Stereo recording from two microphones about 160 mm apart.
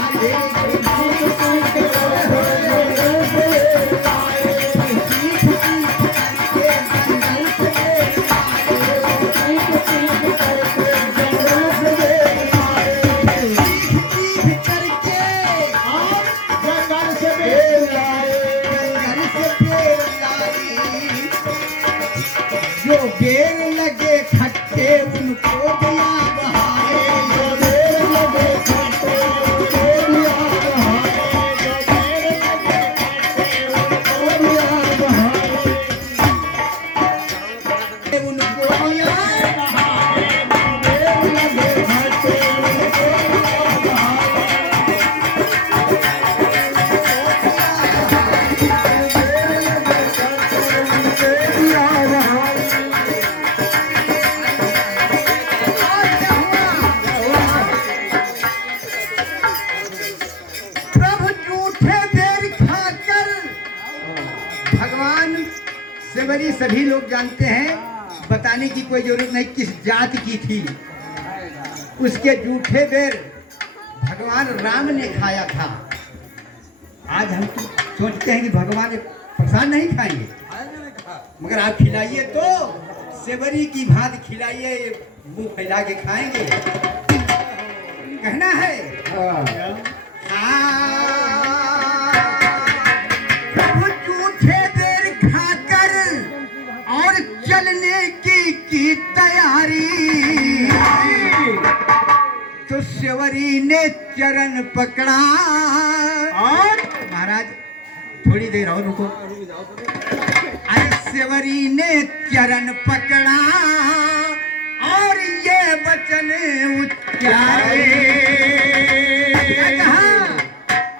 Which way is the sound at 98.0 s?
55° left (ahead or behind).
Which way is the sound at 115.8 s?
90° left.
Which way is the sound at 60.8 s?
70° left (ahead or behind).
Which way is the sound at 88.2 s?
50° left (ahead or behind).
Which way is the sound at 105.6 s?
50° left (ahead or behind).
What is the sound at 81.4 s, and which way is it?
A man's voice, 45° left (ahead or behind).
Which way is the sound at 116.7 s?
90° left.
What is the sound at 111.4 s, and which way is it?
A man's voice, 90° left.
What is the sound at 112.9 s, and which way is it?
A man's voice, 90° left.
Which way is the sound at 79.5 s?
45° left (ahead or behind).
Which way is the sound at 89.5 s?
50° left (ahead or behind).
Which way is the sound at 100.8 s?
45° left (ahead or behind).